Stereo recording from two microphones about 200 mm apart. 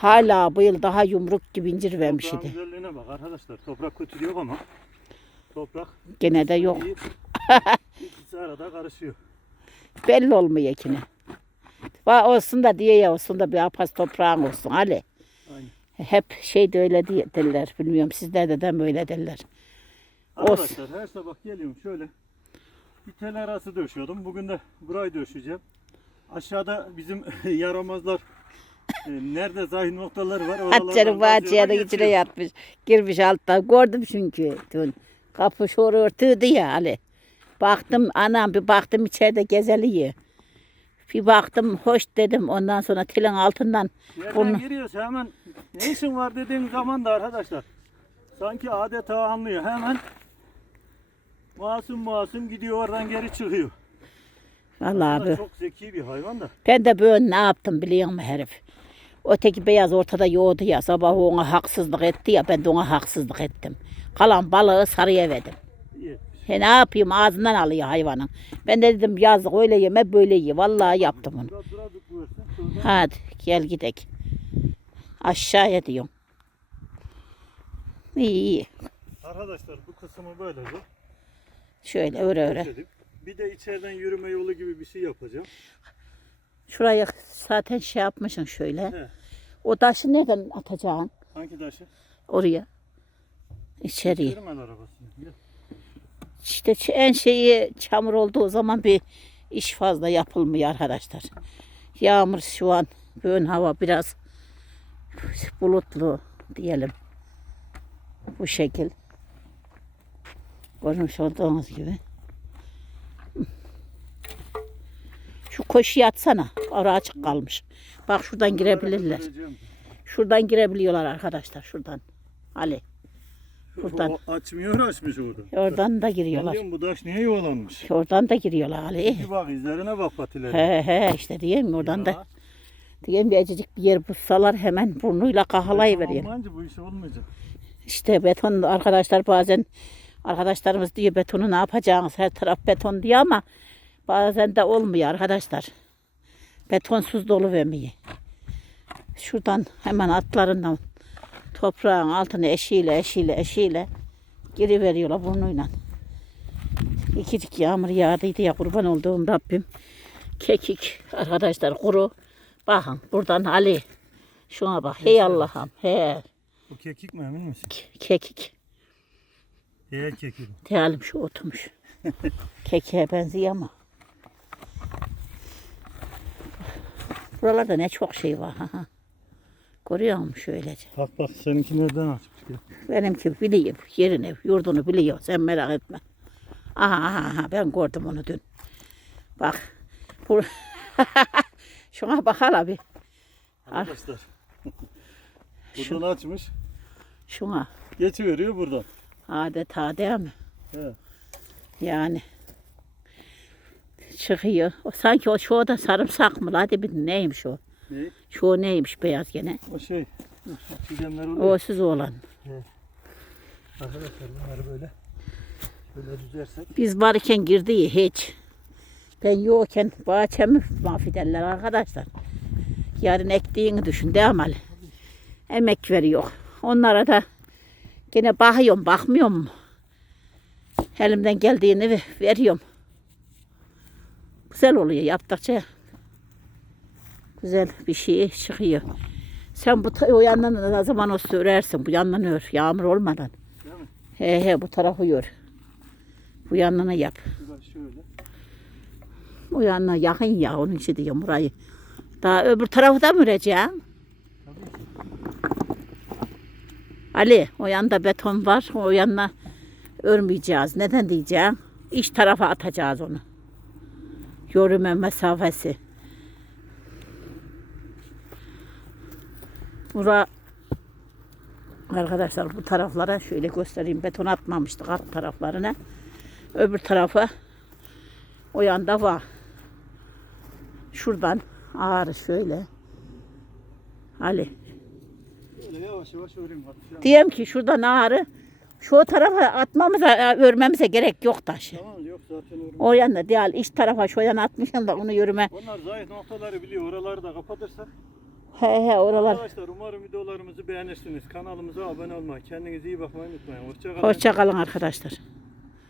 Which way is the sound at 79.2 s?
30° right (ahead or behind).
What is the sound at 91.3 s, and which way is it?
Speech, 30° right (ahead or behind).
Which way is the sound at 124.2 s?
65° right (ahead or behind).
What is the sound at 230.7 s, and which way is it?
Speech, centre (ahead or behind).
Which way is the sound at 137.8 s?
5° left (ahead or behind).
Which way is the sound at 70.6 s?
5° left (ahead or behind).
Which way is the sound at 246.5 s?
5° right (ahead or behind).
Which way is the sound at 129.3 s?
10° right (ahead or behind).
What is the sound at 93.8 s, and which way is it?
Speech, centre (ahead or behind).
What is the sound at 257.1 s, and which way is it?
Speech, 5° right (ahead or behind).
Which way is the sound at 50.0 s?
5° left (ahead or behind).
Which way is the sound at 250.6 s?
10° right (ahead or behind).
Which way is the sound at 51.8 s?
10° right (ahead or behind).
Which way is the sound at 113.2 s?
Centre (ahead or behind).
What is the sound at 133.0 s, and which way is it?
Speech, 15° left (ahead or behind).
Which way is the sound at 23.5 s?
10° right (ahead or behind).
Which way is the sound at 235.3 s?
Centre (ahead or behind).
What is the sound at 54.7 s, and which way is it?
A man's voice, 10° left (ahead or behind).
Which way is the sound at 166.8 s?
50° right (ahead or behind).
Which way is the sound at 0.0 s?
Centre (ahead or behind).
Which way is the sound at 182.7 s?
15° right (ahead or behind).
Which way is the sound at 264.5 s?
10° right (ahead or behind).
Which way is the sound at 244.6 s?
15° left (ahead or behind).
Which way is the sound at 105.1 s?
5° right (ahead or behind).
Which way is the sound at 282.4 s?
15° left (ahead or behind).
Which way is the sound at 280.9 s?
5° left (ahead or behind).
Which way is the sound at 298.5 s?
20° right (ahead or behind).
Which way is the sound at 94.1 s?
Centre (ahead or behind).